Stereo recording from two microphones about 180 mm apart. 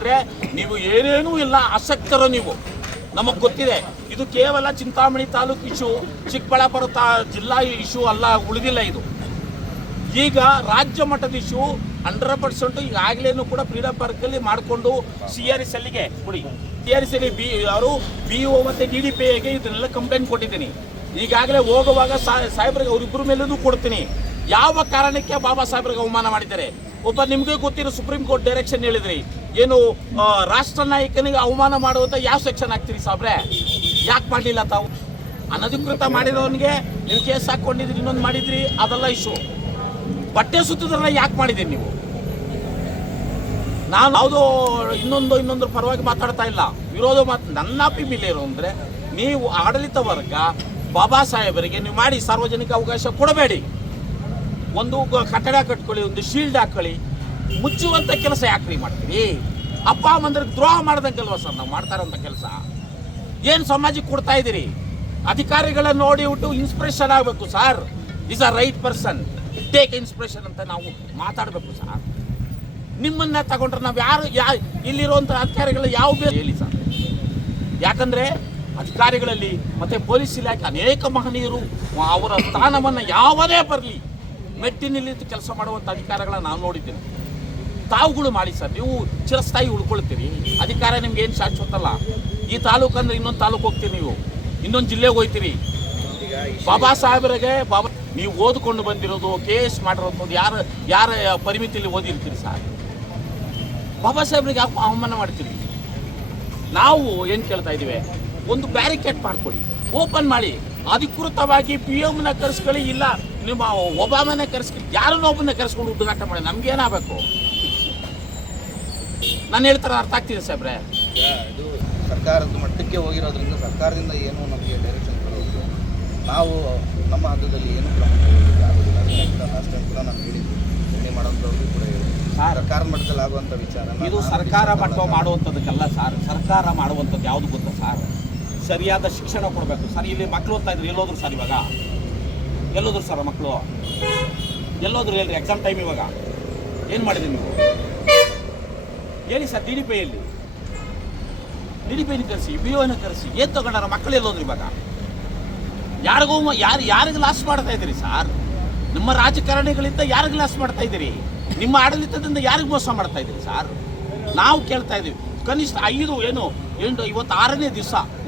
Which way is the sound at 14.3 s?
5° left (ahead or behind).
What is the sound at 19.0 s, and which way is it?
A man's voice, centre (ahead or behind).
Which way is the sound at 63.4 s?
Centre (ahead or behind).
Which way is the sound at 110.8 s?
5° left (ahead or behind).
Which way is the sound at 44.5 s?
20° right (ahead or behind).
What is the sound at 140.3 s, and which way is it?
Speech, 35° left (ahead or behind).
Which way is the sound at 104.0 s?
Centre (ahead or behind).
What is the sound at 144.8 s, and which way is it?
Speech, 35° left (ahead or behind).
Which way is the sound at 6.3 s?
Centre (ahead or behind).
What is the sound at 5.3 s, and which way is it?
Speech, 25° right (ahead or behind).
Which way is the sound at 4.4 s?
Centre (ahead or behind).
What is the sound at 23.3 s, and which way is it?
Speech, 5° left (ahead or behind).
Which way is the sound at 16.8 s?
Centre (ahead or behind).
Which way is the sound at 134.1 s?
35° left (ahead or behind).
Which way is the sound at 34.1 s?
Centre (ahead or behind).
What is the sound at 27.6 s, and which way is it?
Speech, centre (ahead or behind).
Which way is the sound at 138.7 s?
35° left (ahead or behind).